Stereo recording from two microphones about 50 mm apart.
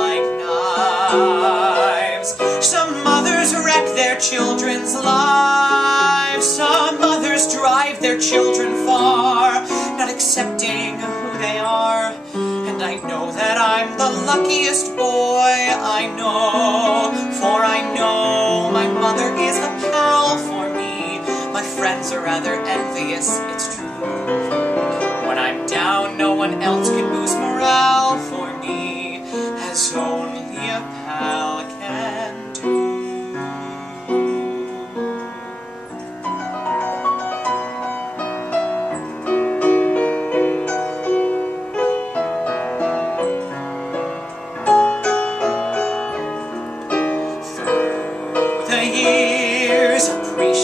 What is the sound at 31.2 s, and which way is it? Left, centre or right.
Music, centre.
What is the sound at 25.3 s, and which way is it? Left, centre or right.
Music, centre.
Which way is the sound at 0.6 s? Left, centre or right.
Centre.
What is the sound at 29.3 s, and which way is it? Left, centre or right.
Music, centre.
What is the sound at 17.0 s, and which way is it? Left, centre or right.
Music, centre.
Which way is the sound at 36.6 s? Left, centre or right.
Left.